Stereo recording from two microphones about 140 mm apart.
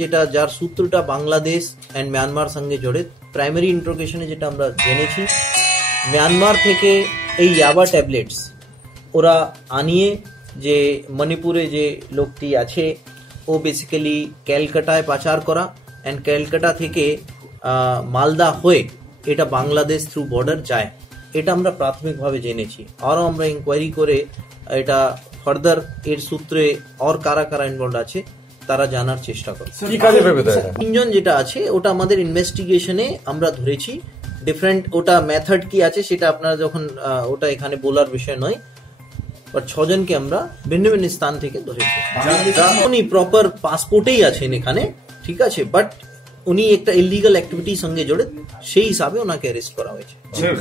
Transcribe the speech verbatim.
যেটা যার সূত্রটা বাংলাদেশ অ্যান্ড মিয়ানমার সঙ্গে জড়িত। প্রাইমারি ইন্ট্রোগেশনে যেটা আমরা জেনেছি, মিয়ানমার থেকে এই ইয়াবা ট্যাবলেটস ওরা আনিয়ে যে মণিপুরে যে লোকটি আছে ও বেসিক্যালি ক্যালকাটায় পাচার করা অ্যান্ড ক্যালকাটা থেকে মালদা হয়ে এটা বাংলাদেশ থ্রু বর্ডার যায়, এটা আমরা প্রাথমিকভাবে জেনেছি। আরও আমরা ইনকোয়ারি করে এটা ফার্দার এর সূত্রে আর কারা কারা ইনভলভ আছে তারা জানার চেষ্টা করব। তিনজন যেটা আছে ওটা আমাদের ইনভেস্টিগেশনে আমরা ধরেছি। ডিফারেন্ট ওটা মেথড কি আছে সেটা আপনারা যখন ওটা এখানে বলার বিষয় নয়, বাট ছজনকে আমরা ভিন্ন ভিন্ন স্থান থেকে ধরেছি। উনি প্রপার পাসপোর্টেই আছেন এখানে, ঠিক আছে, বাট উনি একটা ইলিগাল অ্যাক্টিভিটির সঙ্গে জড়িত, সেই হিসাবে ওনাকে অ্যারেস্ট করা হয়েছে।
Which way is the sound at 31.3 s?
Centre (ahead or behind).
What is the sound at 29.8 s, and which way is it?
Speech, 15° left (ahead or behind).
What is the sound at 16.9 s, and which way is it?
Speech, 5° right (ahead or behind).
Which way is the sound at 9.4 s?
10° right (ahead or behind).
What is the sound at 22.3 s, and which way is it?
Speech, 55° right (ahead or behind).